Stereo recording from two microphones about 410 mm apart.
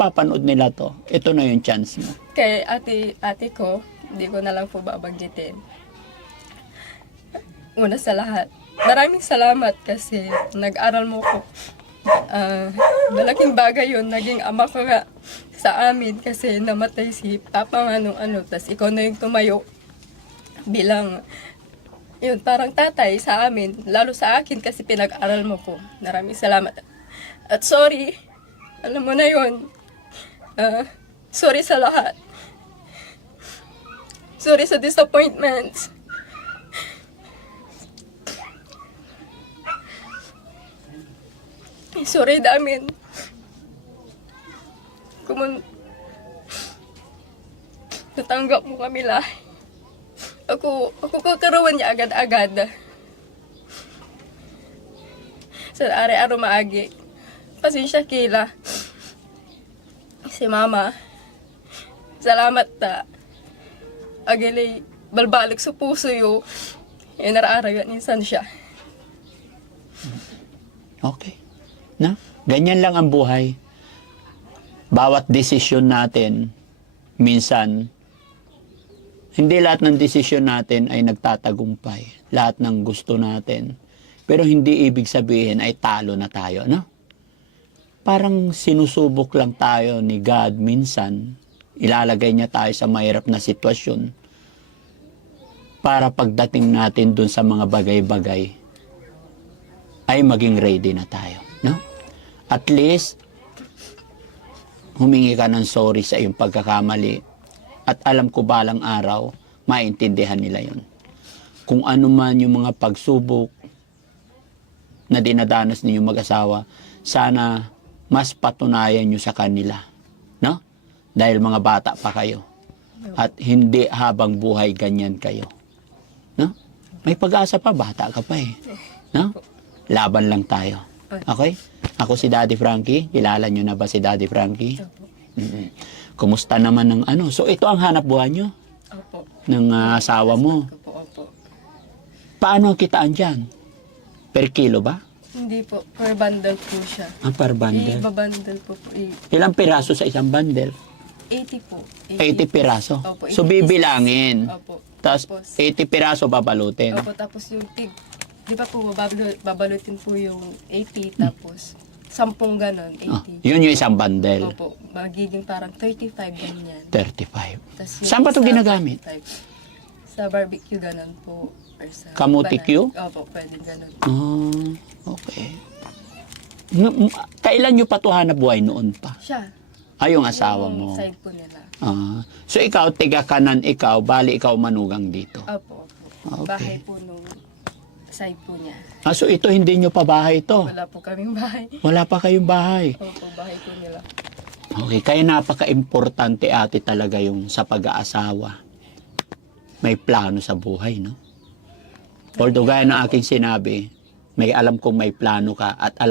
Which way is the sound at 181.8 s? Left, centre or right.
Right.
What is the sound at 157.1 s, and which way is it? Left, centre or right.
Speech, left.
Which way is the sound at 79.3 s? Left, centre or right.
Right.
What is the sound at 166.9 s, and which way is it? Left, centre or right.
Speech, right.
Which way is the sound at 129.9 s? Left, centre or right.
Right.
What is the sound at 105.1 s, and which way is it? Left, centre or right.
Speech, right.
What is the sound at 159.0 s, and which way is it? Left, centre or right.
Speech, left.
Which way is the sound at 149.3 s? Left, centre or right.
Right.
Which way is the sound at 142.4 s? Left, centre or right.
Right.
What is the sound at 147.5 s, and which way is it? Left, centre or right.
Speech, right.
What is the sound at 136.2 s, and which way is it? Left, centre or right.
Speech, right.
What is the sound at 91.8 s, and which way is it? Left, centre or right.
Speech, right.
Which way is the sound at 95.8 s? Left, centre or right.
Right.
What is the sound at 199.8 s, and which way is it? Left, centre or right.
Speech, right.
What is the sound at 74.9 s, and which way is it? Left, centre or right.
A man's voice, right.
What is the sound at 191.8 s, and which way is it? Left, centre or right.
Speech, right.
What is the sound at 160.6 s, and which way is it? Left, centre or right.
A woman's voice, left.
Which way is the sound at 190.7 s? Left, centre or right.
Left.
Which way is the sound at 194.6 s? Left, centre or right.
Right.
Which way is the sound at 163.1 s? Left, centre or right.
Right.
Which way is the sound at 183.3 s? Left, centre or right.
Right.